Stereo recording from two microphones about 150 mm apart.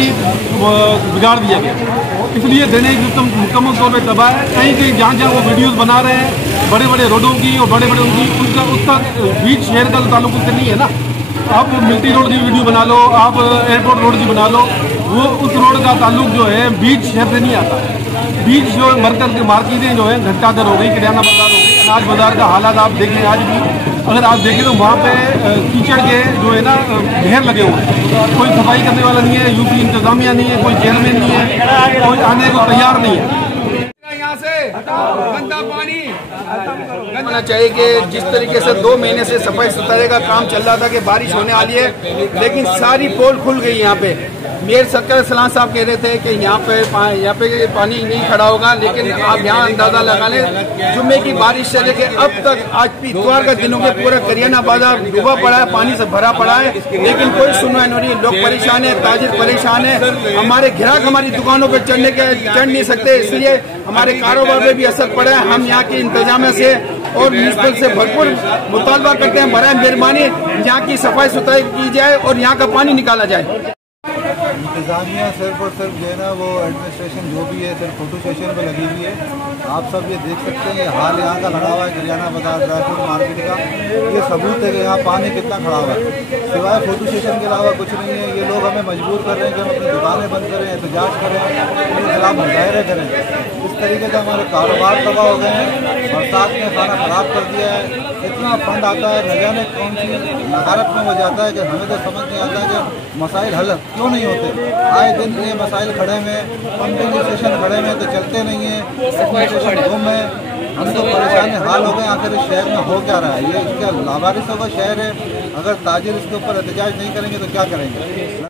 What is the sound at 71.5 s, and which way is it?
A man's voice, 45° left (ahead or behind).